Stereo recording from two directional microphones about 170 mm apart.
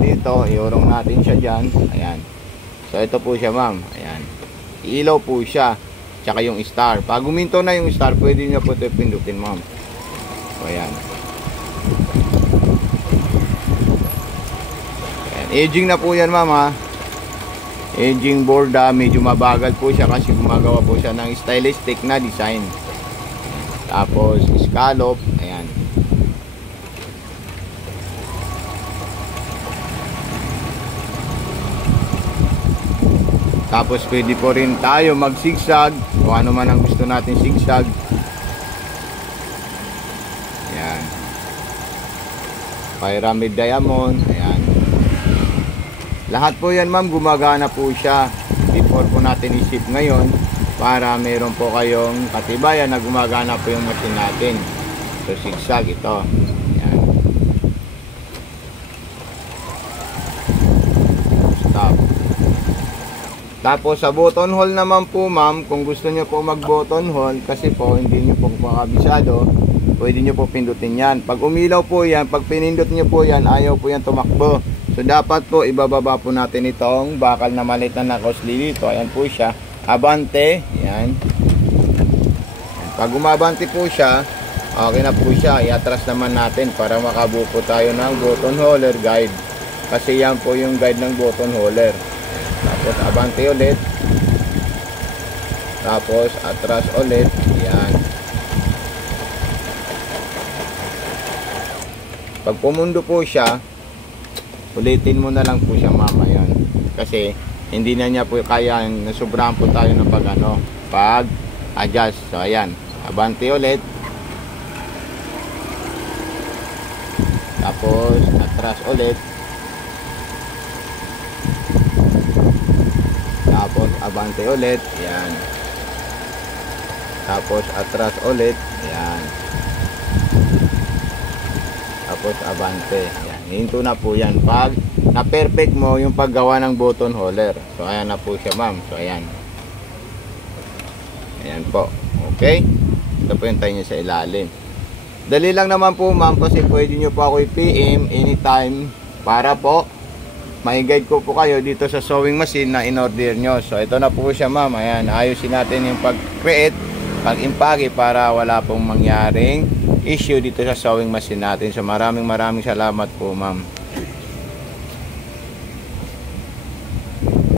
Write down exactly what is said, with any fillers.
dito, iurong natin siya dyan. Ayan. So ito po siya ma'am. Ayan. Ilaw po siya. Tsaka yung star. Pag guminto na yung star, pwede nyo po ito pindutin ma'am. So ayan. Ayan. Aging na po yan ma'am ha. Aging board ha. Medyo mabagal po siya kasi gumagawa po siya ng stylistic na design. Tapos scallop. Ayan. Tapos pwede po rin tayo mag zigzag kung ano man ang gusto natin zigzag. Ayan. Pyramid diamond. Ayan. Lahat po yan ma'am, gumagana po siya. Before po natin isip ngayon para meron po kayong katibayan na gumagana po yung machine natin. So zigzag ito. Ayan. Stop. Tapos sa button hole naman po ma'am, kung gusto nyo po mag button hole kasi po hindi nyo po makabisado, pwede nyo po pindutin yan. Pag umilaw po yan, pag pinindot nyo po yan, ayaw po yan tumakbo. So dapat po ibababa po natin itong bakal na maliit na nakosli dito. Ayan po siya, abante. Ayan. Pag umabante po siya, okay na po siya. Iatras naman natin para makabuo po tayo ng button holder guide. Kasi yan po yung guide ng button holder. Tapos abante ulit. Tapos atras ulit. Yan. Pag pumundo po siya, ulitin mo na lang po siya mama yan. Kasi hindi na niya po kaya, nasubrahan po tayo ng pag ano, pag adjust. So ayan, abante ulit. Tapos atras ulit. Tapos abante ulit. Ayan. Tapos atras ulit. Ayan. Tapos abante. Ayan. Hinto na po yan. Pag na-perfect mo yung paggawa ng button holder. So ayan na po siya ma'am. So ayan. Ayan po. Okay. Ito po yung tayo nyo sa ilalim. Dali lang naman po ma'am kasi pwede nyo po ako i-P M anytime para po mai-guide ko po kayo dito sa sewing machine na in-order nyo. So ito na po siya ma'am. Ayan, ayusin natin yung pag-create, pag-impake para wala pong mangyaring issue dito sa sewing machine natin. So maraming maraming salamat po ma'am.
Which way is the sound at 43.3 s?
5° left (ahead or behind).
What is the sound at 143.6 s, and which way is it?
A man's voice, centre (ahead or behind).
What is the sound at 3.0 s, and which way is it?
Speech, 5° left (ahead or behind).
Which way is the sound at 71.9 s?
10° left (ahead or behind).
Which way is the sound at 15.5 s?
Centre (ahead or behind).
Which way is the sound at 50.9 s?
10° left (ahead or behind).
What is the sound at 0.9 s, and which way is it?
Speech, 15° left (ahead or behind).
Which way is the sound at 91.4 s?
10° left (ahead or behind).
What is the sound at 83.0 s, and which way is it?
Speech, 10° left (ahead or behind).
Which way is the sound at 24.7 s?
Centre (ahead or behind).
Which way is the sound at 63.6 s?
10° left (ahead or behind).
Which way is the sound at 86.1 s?
10° left (ahead or behind).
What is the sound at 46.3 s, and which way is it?
A man's voice, 15° left (ahead or behind).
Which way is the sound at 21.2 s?
Centre (ahead or behind).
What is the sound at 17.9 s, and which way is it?
Speech, 10° left (ahead or behind).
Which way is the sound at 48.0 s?
15° left (ahead or behind).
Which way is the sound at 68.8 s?
20° left (ahead or behind).